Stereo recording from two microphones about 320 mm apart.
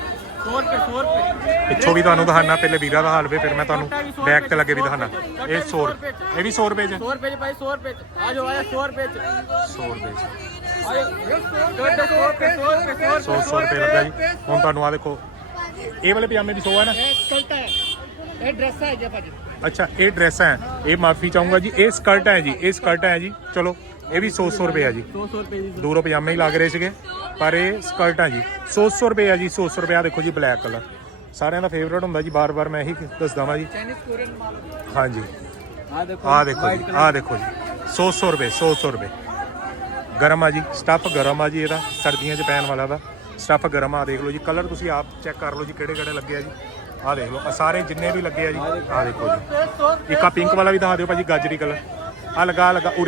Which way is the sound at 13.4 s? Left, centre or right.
Centre.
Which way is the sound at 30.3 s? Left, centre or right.
Right.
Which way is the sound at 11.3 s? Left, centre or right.
Right.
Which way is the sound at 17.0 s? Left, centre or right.
Right.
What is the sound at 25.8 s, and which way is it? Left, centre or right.
A man's voice, centre.